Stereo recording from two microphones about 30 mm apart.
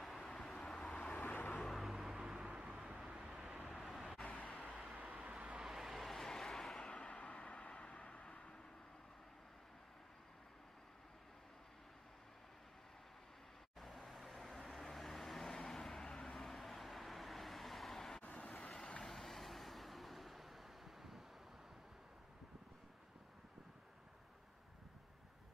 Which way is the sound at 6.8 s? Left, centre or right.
Left.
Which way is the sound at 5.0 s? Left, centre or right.
Right.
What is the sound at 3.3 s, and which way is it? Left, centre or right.
Vehicle, centre.